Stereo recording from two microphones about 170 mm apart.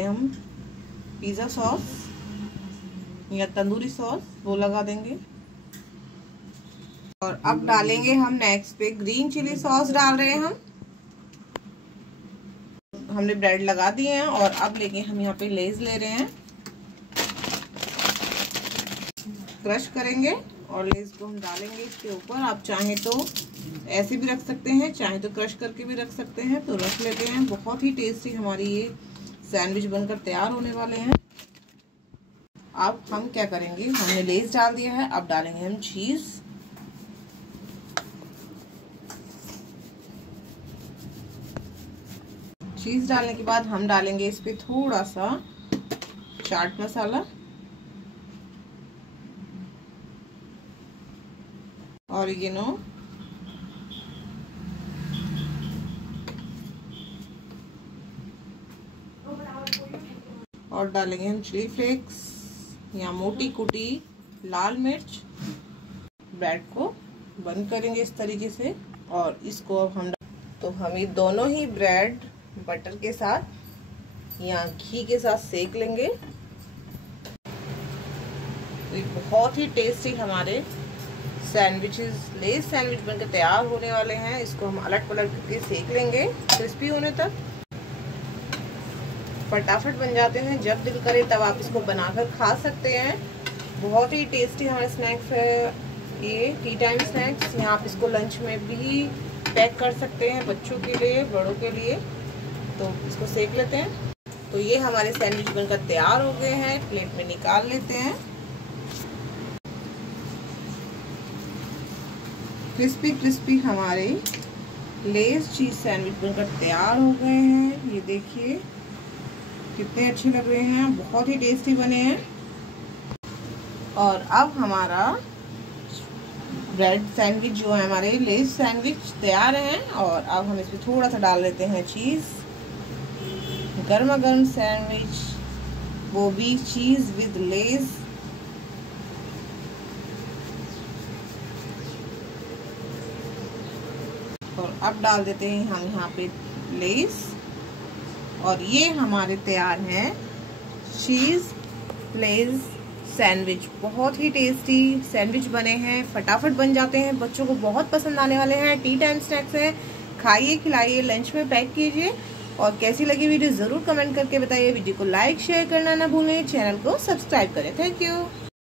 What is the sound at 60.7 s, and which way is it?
Speech, 35° left (ahead or behind).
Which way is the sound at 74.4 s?
30° left (ahead or behind).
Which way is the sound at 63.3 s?
35° left (ahead or behind).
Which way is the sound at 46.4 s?
35° right (ahead or behind).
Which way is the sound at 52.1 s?
35° left (ahead or behind).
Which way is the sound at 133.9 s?
35° right (ahead or behind).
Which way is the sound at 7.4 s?
20° left (ahead or behind).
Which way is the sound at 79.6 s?
35° left (ahead or behind).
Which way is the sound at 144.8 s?
40° right (ahead or behind).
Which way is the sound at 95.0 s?
30° left (ahead or behind).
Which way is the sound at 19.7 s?
20° left (ahead or behind).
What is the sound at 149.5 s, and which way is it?
A woman's voice, 15° right (ahead or behind).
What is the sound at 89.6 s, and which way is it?
Speech, 25° left (ahead or behind).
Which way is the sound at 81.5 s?
25° left (ahead or behind).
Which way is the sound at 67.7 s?
30° right (ahead or behind).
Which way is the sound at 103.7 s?
30° left (ahead or behind).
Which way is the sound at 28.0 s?
25° left (ahead or behind).